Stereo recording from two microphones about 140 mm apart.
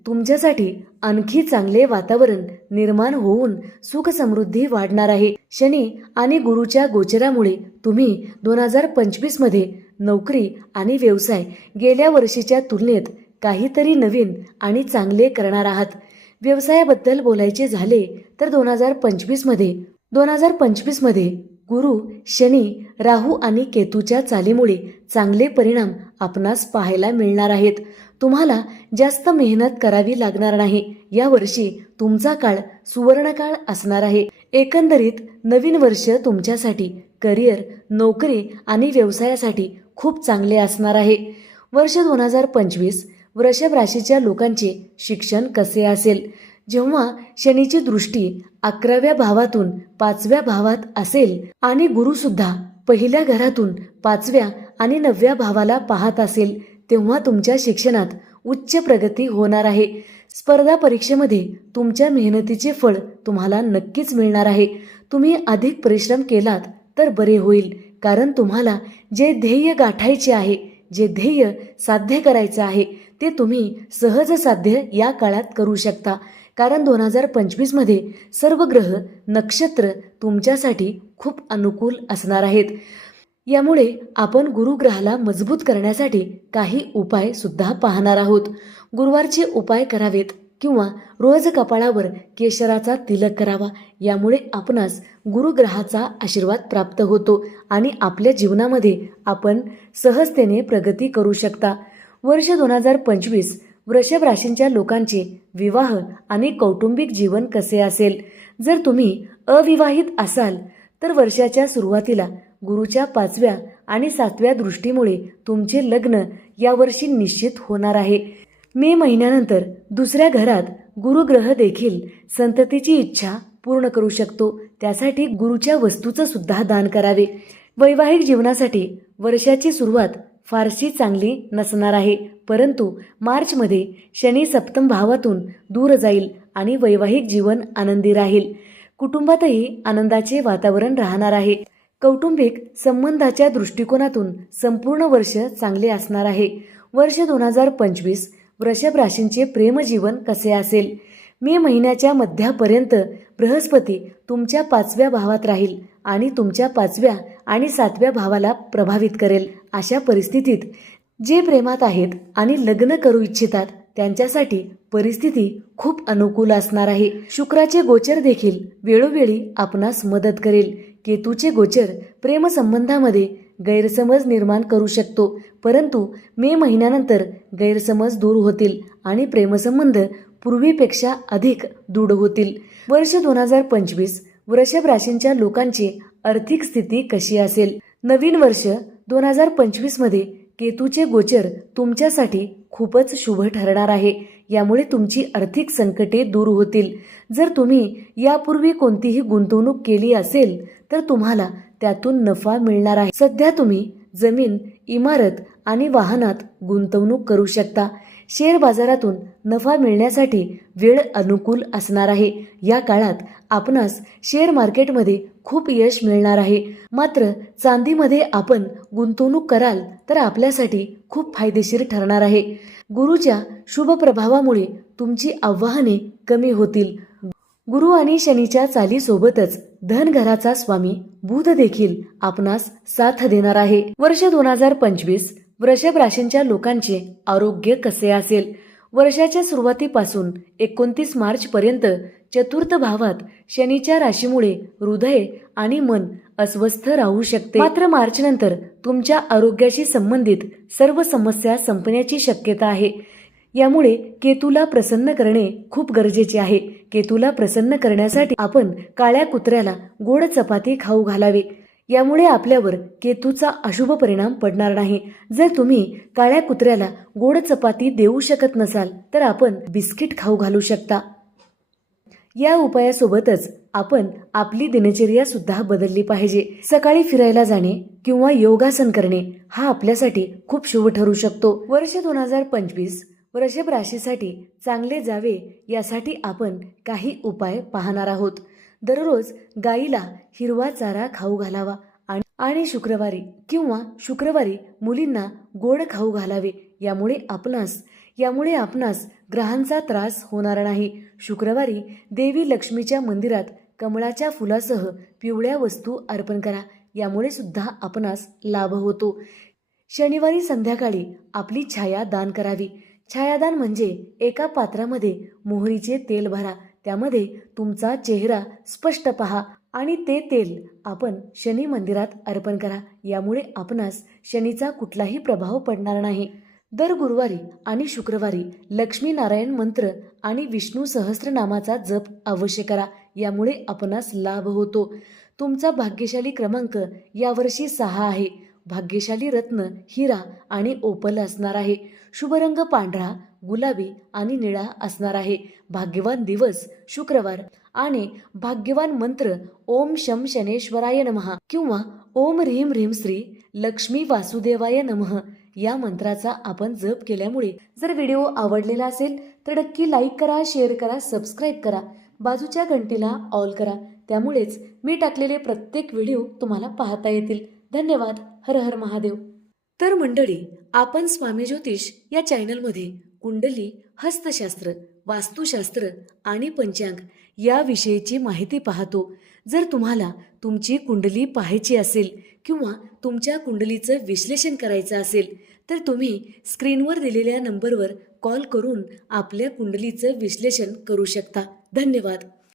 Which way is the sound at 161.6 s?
25° right (ahead or behind).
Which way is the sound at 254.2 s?
15° right (ahead or behind).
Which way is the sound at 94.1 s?
25° right (ahead or behind).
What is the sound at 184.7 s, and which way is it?
A woman's voice, 15° right (ahead or behind).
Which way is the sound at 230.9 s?
20° right (ahead or behind).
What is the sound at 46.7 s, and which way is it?
A woman's voice, 20° right (ahead or behind).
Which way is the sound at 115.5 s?
15° right (ahead or behind).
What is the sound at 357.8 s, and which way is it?
A woman's voice, 15° right (ahead or behind).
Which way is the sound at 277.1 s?
20° right (ahead or behind).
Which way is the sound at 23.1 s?
25° right (ahead or behind).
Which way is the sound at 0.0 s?
20° right (ahead or behind).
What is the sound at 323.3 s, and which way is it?
A woman's voice, 20° right (ahead or behind).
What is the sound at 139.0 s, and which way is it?
A woman's voice, 10° right (ahead or behind).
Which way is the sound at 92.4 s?
25° right (ahead or behind).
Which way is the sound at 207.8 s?
20° right (ahead or behind).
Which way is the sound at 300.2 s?
20° right (ahead or behind).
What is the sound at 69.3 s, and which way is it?
A woman's voice, 25° right (ahead or behind).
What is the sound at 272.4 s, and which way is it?
A woman's voice, 20° right (ahead or behind).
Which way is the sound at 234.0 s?
10° right (ahead or behind).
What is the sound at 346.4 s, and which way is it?
A woman's voice, 25° right (ahead or behind).